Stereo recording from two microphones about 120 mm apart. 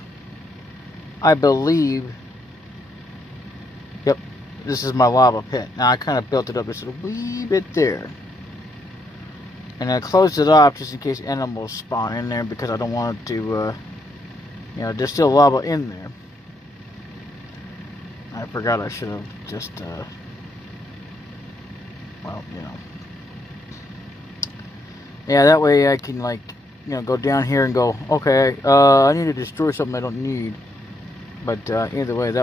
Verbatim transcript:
I believe, yep, this is my lava pit. Now I kind of built it up just a wee bit there. And I closed it off just in case animals spawn in there, because I don't want it to, uh, you know, there's still lava in there. I forgot I should have just, uh, well, you know. Yeah, that way I can, like, you know, go down here and go, okay, uh, I need to destroy something I don't need. But uh, either way, that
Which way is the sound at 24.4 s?
20° left (ahead or behind).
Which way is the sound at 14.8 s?
30° left (ahead or behind).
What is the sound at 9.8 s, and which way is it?
Speech, 30° left (ahead or behind).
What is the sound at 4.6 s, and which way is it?
Speech, 25° left (ahead or behind).